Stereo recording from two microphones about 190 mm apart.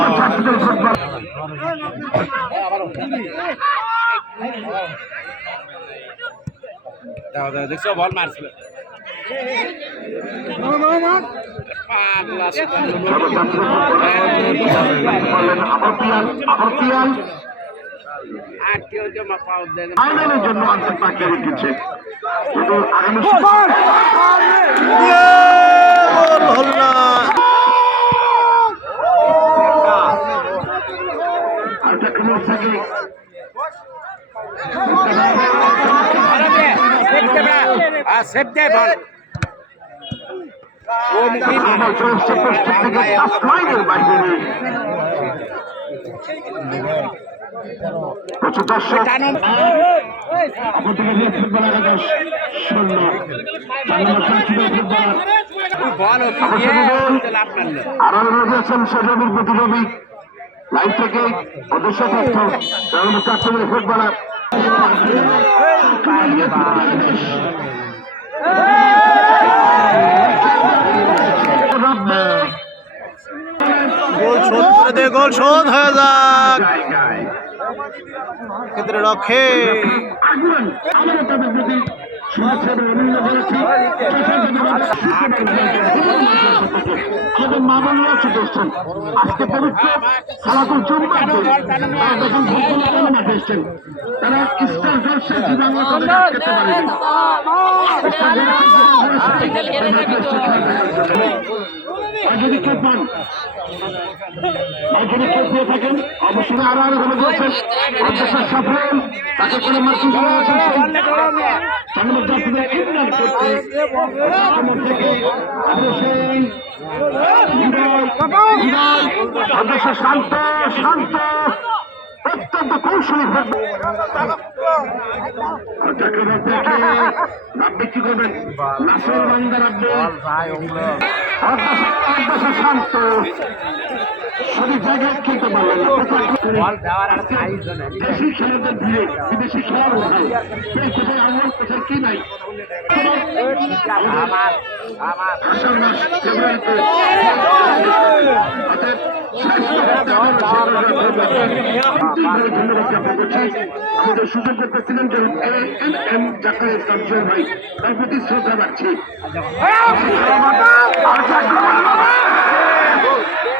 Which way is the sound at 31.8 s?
55° right (ahead or behind).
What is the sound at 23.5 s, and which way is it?
Run, 35° left (ahead or behind).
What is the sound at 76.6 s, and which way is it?
Speech, 65° right (ahead or behind).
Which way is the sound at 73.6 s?
60° right (ahead or behind).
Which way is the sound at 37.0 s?
80° left.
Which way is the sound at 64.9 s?
45° right (ahead or behind).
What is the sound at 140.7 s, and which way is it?
Speech, 50° right (ahead or behind).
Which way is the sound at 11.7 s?
55° left (ahead or behind).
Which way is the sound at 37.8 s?
85° left.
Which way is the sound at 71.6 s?
15° right (ahead or behind).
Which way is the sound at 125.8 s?
55° right (ahead or behind).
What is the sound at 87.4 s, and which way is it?
Speech, 30° right (ahead or behind).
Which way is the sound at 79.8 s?
60° right (ahead or behind).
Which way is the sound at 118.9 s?
65° left (ahead or behind).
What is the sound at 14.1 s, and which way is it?
Speech, 60° left (ahead or behind).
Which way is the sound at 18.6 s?
55° left (ahead or behind).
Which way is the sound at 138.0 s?
60° right (ahead or behind).